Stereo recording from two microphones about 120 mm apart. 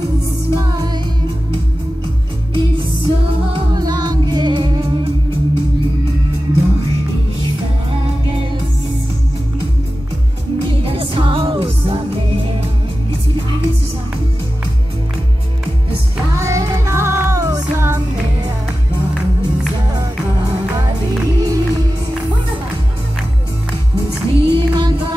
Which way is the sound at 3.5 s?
35° right (ahead or behind).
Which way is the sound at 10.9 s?
50° right (ahead or behind).